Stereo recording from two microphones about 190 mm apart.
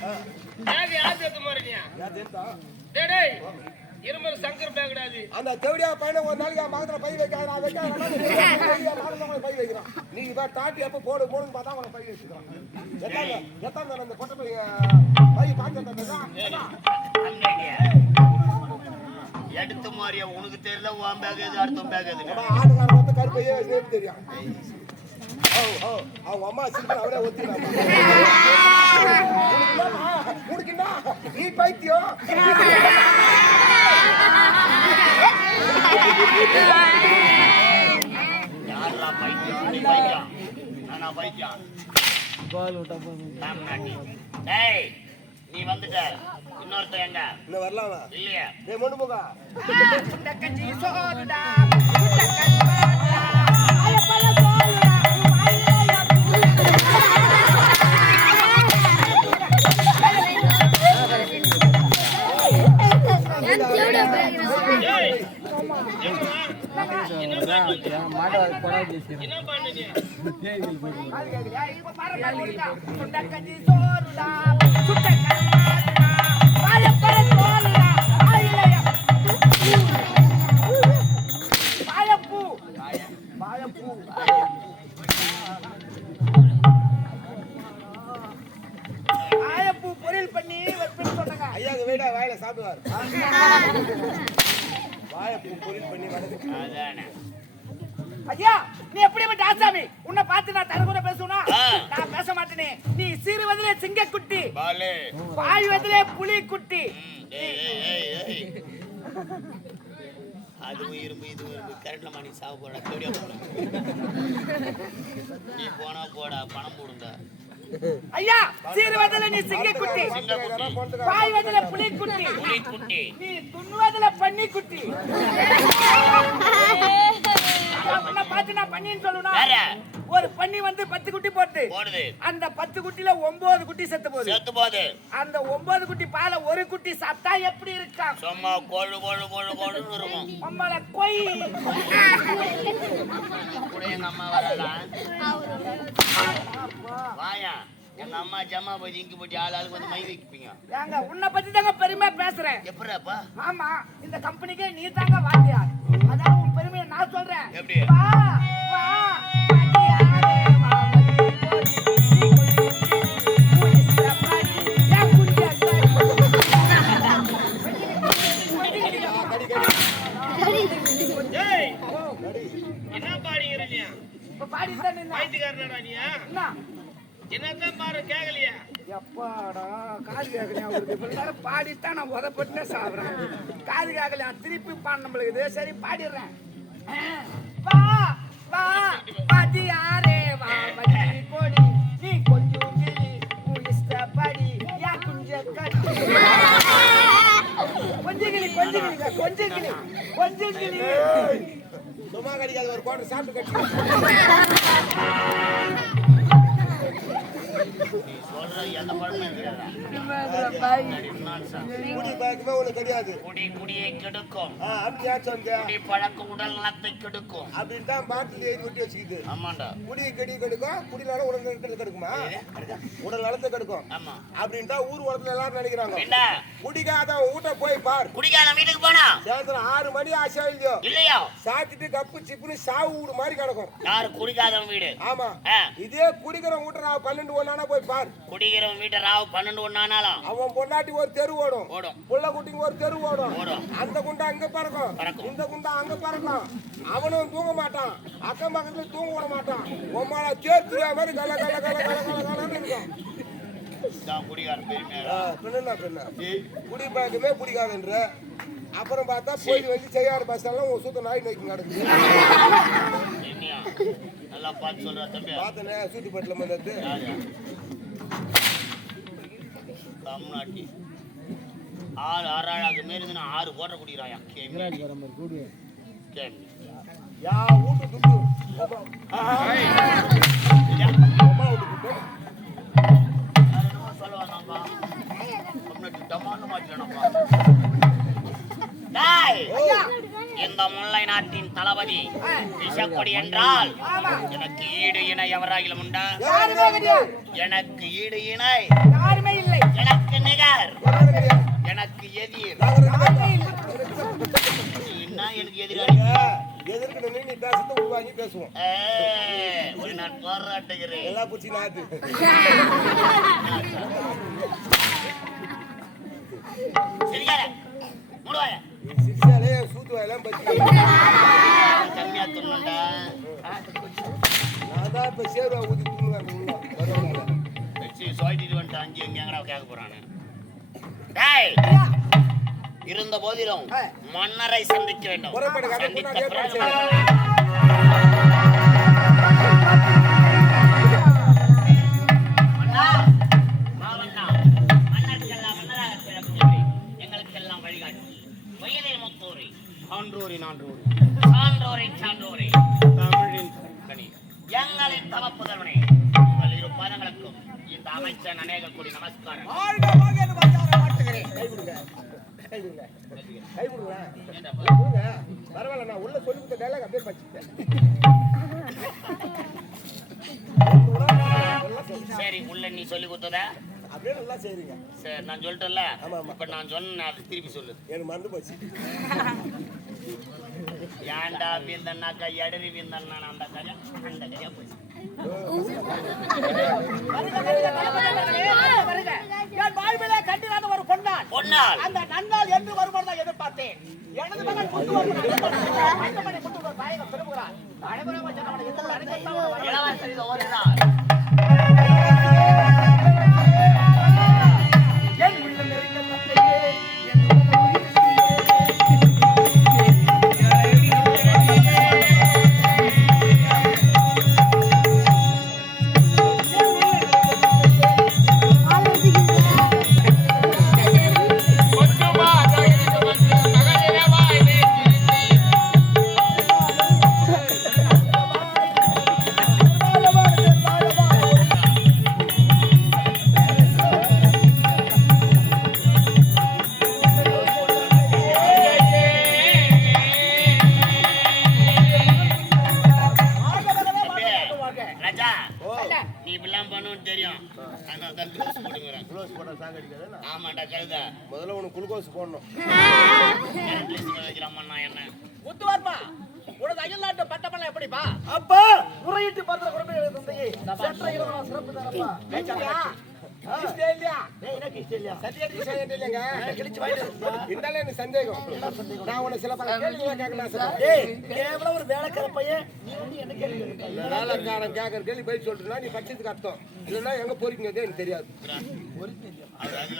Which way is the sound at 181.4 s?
15° right (ahead or behind).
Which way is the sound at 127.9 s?
5° right (ahead or behind).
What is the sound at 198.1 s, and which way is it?
A man's voice, 10° right (ahead or behind).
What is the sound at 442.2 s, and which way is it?
Music, 15° left (ahead or behind).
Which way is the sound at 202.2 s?
20° left (ahead or behind).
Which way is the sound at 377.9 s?
15° left (ahead or behind).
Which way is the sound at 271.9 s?
Centre (ahead or behind).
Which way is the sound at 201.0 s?
Centre (ahead or behind).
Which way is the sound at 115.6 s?
Centre (ahead or behind).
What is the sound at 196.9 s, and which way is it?
Baby cry, 25° right (ahead or behind).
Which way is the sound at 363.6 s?
5° left (ahead or behind).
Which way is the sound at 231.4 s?
15° left (ahead or behind).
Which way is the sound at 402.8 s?
15° left (ahead or behind).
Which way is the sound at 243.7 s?
15° left (ahead or behind).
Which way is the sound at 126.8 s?
30° left (ahead or behind).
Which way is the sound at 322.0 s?
Centre (ahead or behind).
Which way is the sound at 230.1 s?
35° left (ahead or behind).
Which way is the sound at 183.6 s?
15° right (ahead or behind).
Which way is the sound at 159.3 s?
Centre (ahead or behind).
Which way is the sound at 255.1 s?
15° left (ahead or behind).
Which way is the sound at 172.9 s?
Centre (ahead or behind).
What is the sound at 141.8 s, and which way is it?
A child's voice, 55° right (ahead or behind).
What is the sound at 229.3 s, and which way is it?
Speech, 15° left (ahead or behind).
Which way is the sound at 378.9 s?
55° right (ahead or behind).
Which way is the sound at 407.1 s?
20° left (ahead or behind).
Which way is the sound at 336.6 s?
Centre (ahead or behind).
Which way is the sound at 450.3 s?
5° right (ahead or behind).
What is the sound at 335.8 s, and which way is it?
Speech, 5° right (ahead or behind).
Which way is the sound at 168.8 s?
25° left (ahead or behind).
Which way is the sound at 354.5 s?
10° left (ahead or behind).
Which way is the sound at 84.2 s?
Centre (ahead or behind).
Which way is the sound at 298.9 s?
10° right (ahead or behind).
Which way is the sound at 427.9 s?
Centre (ahead or behind).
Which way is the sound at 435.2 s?
20° left (ahead or behind).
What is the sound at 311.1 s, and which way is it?
A man's voice, 15° left (ahead or behind).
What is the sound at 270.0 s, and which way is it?
Speech, centre (ahead or behind).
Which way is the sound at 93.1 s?
60° right (ahead or behind).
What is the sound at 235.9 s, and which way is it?
Speech, 15° left (ahead or behind).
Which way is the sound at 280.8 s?
5° right (ahead or behind).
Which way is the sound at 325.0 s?
15° left (ahead or behind).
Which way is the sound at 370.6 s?
10° right (ahead or behind).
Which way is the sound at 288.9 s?
Centre (ahead or behind).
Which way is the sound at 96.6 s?
Centre (ahead or behind).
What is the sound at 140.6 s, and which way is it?
A man's voice, 10° right (ahead or behind).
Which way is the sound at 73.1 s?
10° right (ahead or behind).